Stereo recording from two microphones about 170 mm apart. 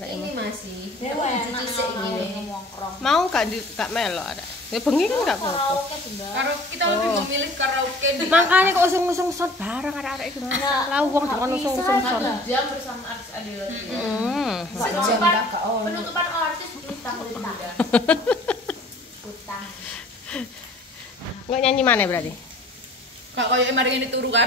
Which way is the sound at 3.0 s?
5° left (ahead or behind).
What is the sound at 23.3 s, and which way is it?
A woman's voice, 90° right.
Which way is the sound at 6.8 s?
90° right.